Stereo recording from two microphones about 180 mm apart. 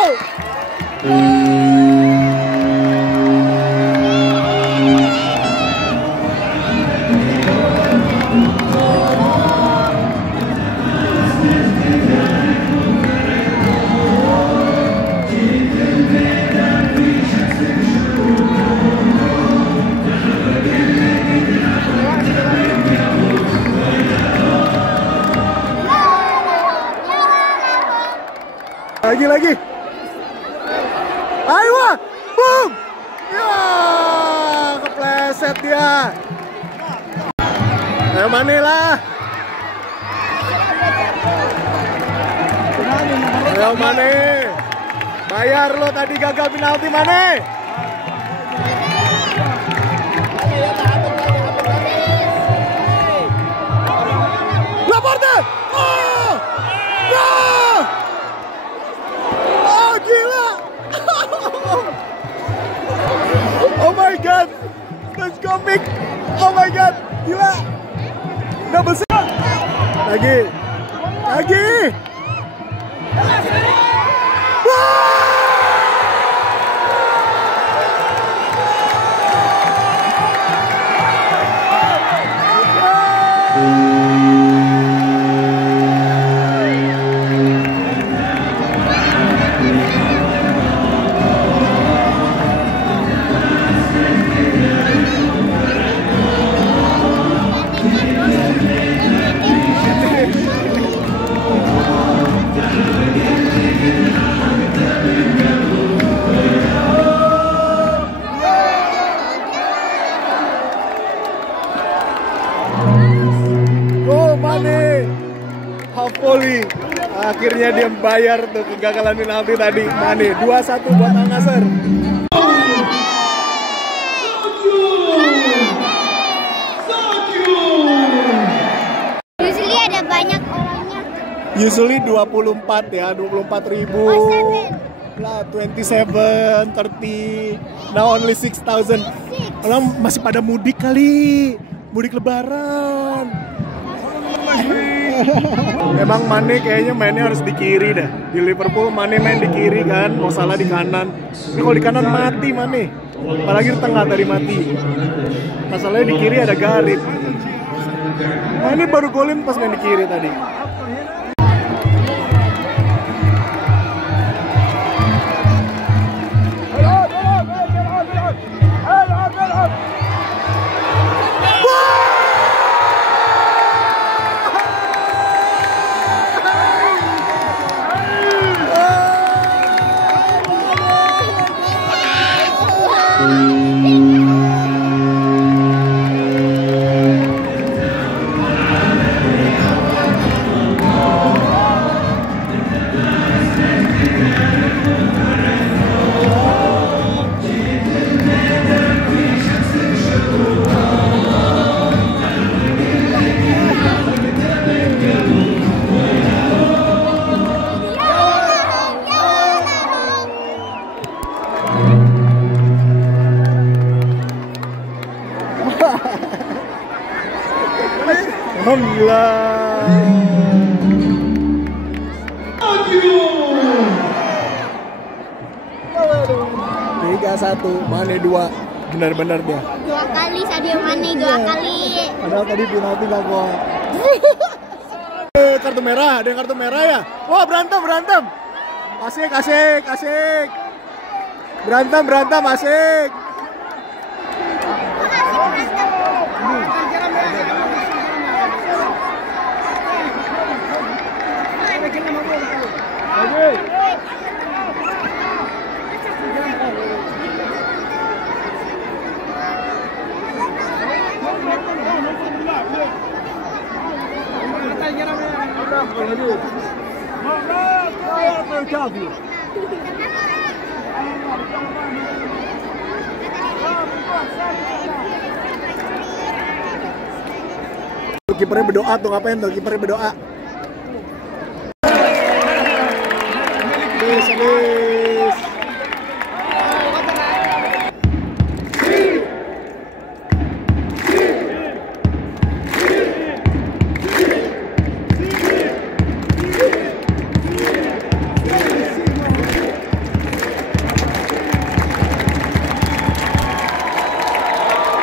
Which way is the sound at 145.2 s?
35° right (ahead or behind).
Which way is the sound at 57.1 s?
30° right (ahead or behind).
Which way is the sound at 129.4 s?
Centre (ahead or behind).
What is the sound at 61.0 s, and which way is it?
Music, 30° right (ahead or behind).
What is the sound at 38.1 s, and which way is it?
A man's voice, 25° right (ahead or behind).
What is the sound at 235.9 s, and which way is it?
A man's voice, 30° right (ahead or behind).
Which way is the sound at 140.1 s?
65° right (ahead or behind).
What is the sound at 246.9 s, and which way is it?
Chatter, 75° right (ahead or behind).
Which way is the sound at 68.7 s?
15° right (ahead or behind).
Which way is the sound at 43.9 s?
20° right (ahead or behind).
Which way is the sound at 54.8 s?
30° right (ahead or behind).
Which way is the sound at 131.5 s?
30° right (ahead or behind).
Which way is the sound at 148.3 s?
85° right.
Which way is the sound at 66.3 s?
5° right (ahead or behind).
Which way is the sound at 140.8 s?
65° right (ahead or behind).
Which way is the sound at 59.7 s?
25° right (ahead or behind).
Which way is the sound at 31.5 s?
10° left (ahead or behind).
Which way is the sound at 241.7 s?
15° right (ahead or behind).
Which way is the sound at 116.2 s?
10° right (ahead or behind).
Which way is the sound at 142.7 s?
30° right (ahead or behind).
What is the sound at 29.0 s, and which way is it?
A man's voice, 10° left (ahead or behind).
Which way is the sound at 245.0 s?
45° right (ahead or behind).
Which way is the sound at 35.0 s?
15° left (ahead or behind).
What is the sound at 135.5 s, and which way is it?
Speech, 40° right (ahead or behind).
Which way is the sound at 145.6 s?
15° right (ahead or behind).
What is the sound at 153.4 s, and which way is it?
Speech, 5° right (ahead or behind).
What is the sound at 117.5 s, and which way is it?
A man's voice, 5° right (ahead or behind).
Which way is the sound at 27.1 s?
35° right (ahead or behind).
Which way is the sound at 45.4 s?
20° right (ahead or behind).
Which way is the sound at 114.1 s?
5° right (ahead or behind).